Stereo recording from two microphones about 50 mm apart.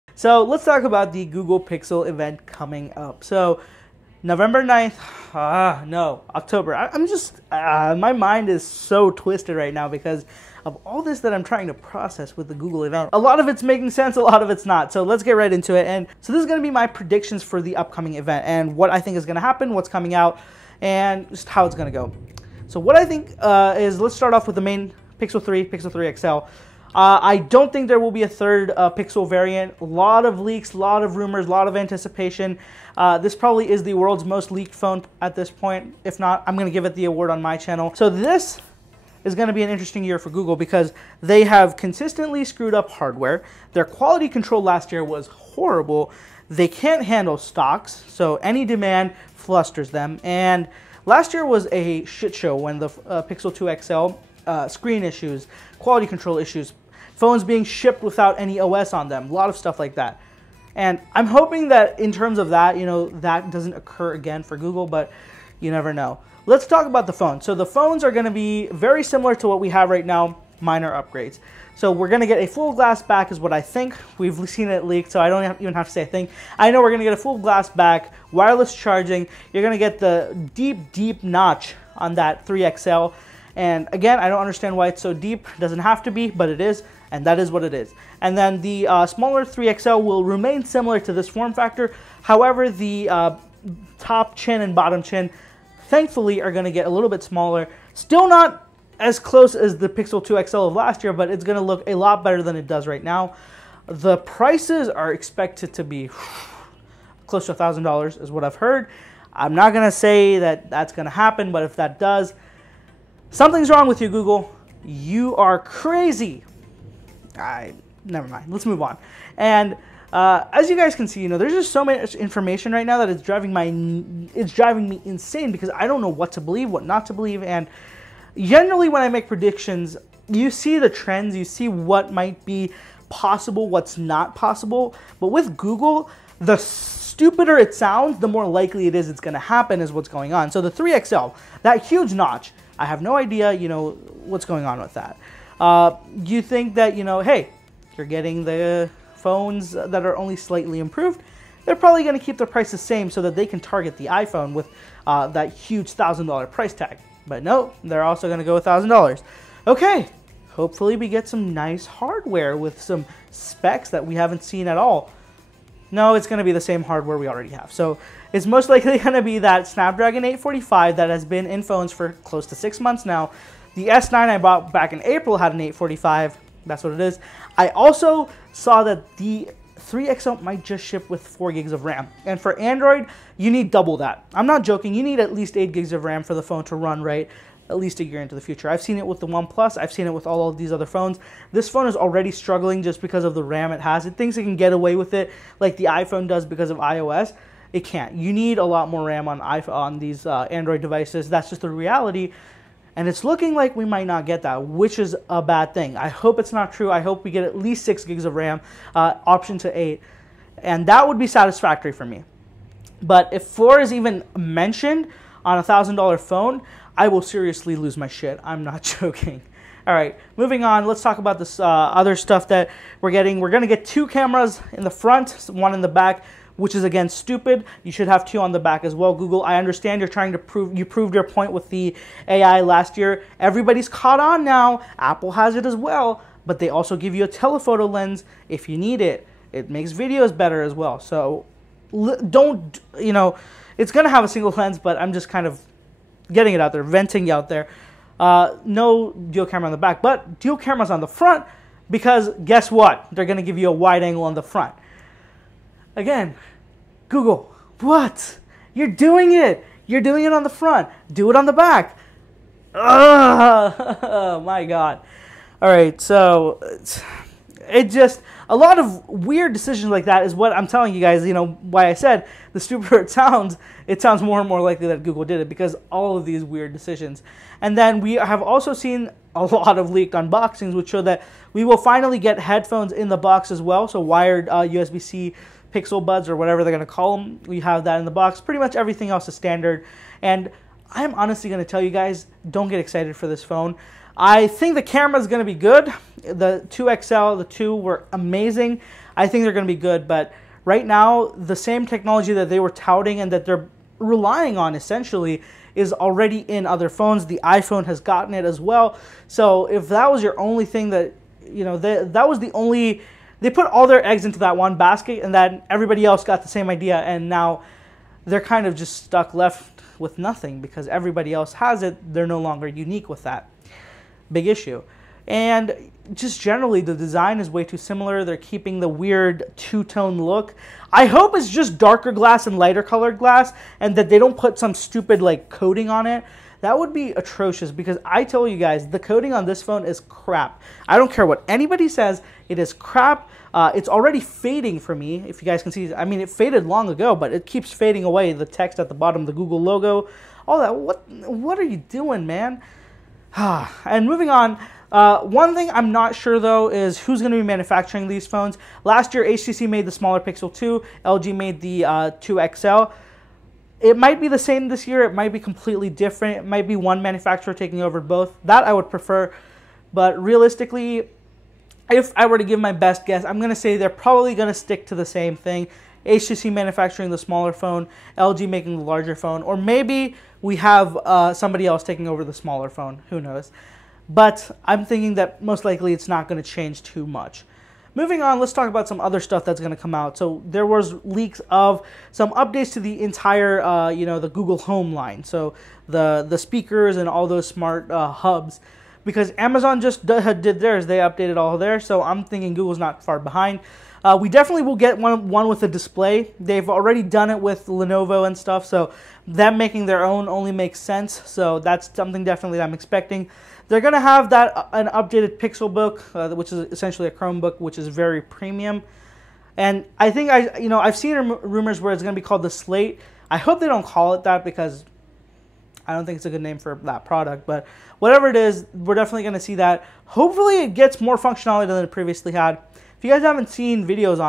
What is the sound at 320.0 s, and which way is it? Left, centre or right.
Speech, centre.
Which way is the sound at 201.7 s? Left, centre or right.
Centre.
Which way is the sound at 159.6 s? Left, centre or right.
Centre.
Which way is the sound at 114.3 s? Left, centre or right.
Centre.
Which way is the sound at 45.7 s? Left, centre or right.
Centre.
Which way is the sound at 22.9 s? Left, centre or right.
Centre.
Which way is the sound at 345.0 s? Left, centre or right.
Centre.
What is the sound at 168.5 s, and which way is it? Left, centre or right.
Speech, centre.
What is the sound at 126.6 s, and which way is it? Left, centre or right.
Speech, centre.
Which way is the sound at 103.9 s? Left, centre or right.
Centre.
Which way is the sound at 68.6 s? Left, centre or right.
Centre.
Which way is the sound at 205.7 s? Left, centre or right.
Centre.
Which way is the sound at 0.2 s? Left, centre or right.
Centre.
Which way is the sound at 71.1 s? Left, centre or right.
Centre.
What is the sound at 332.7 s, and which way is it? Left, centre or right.
Speech, centre.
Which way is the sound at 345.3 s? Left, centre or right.
Centre.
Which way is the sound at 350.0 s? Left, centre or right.
Centre.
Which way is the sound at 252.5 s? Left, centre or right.
Centre.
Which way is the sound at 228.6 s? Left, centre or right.
Centre.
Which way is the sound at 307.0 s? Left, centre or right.
Centre.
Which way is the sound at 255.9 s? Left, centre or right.
Centre.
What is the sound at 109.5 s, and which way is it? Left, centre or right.
Speech, centre.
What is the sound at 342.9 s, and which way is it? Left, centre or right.
A woman's voice, centre.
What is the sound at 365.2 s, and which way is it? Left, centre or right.
A woman's voice, centre.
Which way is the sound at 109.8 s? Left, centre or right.
Centre.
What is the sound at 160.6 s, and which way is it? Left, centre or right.
A woman's voice, centre.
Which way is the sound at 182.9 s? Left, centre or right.
Centre.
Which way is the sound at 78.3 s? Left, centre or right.
Centre.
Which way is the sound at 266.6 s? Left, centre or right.
Centre.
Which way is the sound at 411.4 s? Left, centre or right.
Centre.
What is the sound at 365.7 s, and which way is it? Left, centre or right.
Speech, centre.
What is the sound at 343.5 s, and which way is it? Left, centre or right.
A woman's voice, centre.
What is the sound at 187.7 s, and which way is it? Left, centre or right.
Speech, centre.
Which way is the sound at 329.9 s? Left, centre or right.
Centre.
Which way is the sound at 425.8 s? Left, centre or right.
Centre.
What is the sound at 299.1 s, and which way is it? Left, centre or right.
Speech, centre.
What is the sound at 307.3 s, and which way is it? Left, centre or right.
Speech, centre.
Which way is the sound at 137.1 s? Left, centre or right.
Centre.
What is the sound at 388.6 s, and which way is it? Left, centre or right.
A man's voice, centre.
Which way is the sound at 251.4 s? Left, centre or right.
Centre.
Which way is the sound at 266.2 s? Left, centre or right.
Centre.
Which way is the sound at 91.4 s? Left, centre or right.
Centre.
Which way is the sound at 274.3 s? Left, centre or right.
Centre.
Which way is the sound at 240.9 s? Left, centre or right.
Centre.